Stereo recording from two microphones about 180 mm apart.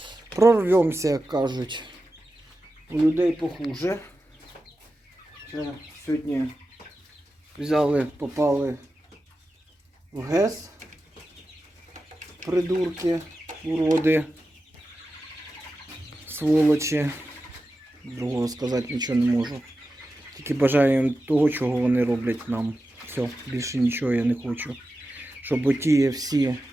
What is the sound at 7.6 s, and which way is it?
Speech, 5° right (ahead or behind).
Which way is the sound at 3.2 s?
Centre (ahead or behind).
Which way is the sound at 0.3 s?
15° right (ahead or behind).